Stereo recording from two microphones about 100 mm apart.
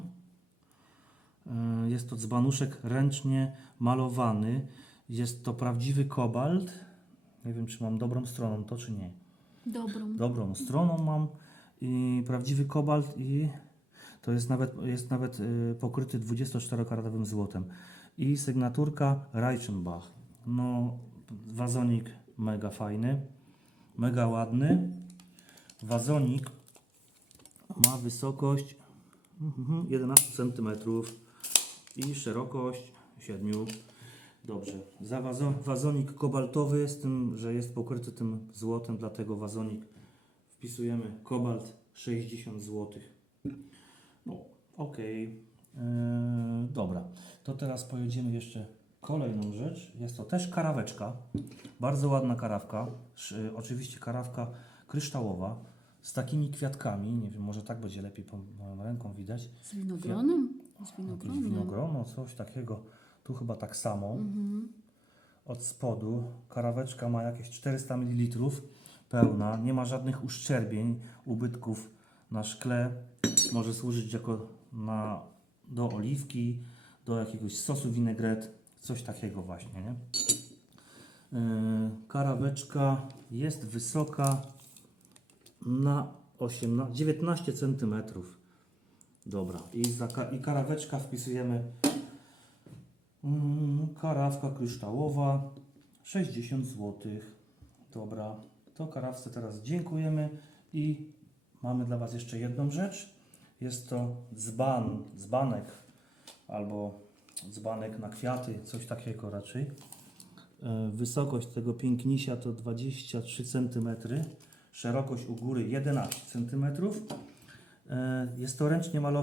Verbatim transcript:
Jest to dzbanuszek ręcznie malowany. Jest to prawdziwy kobalt. Nie wiem, czy mam dobrą stroną to, czy nie. Dobrą. Dobrą stroną mam. I prawdziwy kobalt i to jest nawet, jest nawet pokryty dwudziestoczterokaratowym złotem. I sygnaturka Reichenbach. No, wazonik mega fajny. Mega ładny. Wazonik ma wysokość jedenaście centymetrów i szerokość siedem. Dobrze. Za wazo wazonik kobaltowy, z tym, że jest pokryty tym złotem, dlatego wazonik wpisujemy kobalt sześćdziesiąt złotych. No, ok. Yy, dobra. To teraz pojedziemy jeszcze kolejną rzecz. Jest to też karaweczka. Bardzo ładna karawka. Yy, oczywiście karawka kryształowa. Z takimi kwiatkami. Nie wiem, może tak będzie lepiej po moją ręką widać. Z winogronem? Z winogronem. Winogrono, coś takiego. Tu chyba tak samo. Mhm. Od spodu. Karaweczka ma jakieś czterysta mililitrów. Pełna. Nie ma żadnych uszczerbień, ubytków na szkle. Może służyć jako na, do oliwki, do jakiegoś sosu vinaigrette. Coś takiego właśnie, nie? Yy, karaweczka jest wysoka na osiemnaście, dziewiętnaście centymetrów. Dobra. I, za, i karaweczka wpisujemy yy, karawka kryształowa sześćdziesiąt złotych. Dobra. To karawce teraz dziękujemy i mamy dla Was jeszcze jedną rzecz. Jest to dzban, dzbanek albo dzbanek na kwiaty, coś takiego raczej. Wysokość tego pięknisia to dwadzieścia trzy centymetry, szerokość u góry jedenaście centymetrów. Jest to ręcznie malowane.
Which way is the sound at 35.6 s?
25° right (ahead or behind).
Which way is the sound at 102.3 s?
15° left (ahead or behind).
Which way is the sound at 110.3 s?
55° right (ahead or behind).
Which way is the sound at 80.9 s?
40° right (ahead or behind).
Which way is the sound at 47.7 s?
65° right (ahead or behind).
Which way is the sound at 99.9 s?
20° right (ahead or behind).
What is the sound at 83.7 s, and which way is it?
Speech, 5° right (ahead or behind).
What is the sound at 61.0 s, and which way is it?
Speech, 40° left (ahead or behind).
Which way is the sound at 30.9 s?
10° left (ahead or behind).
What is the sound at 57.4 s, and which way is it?
Speech, 65° left (ahead or behind).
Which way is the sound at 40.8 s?
15° left (ahead or behind).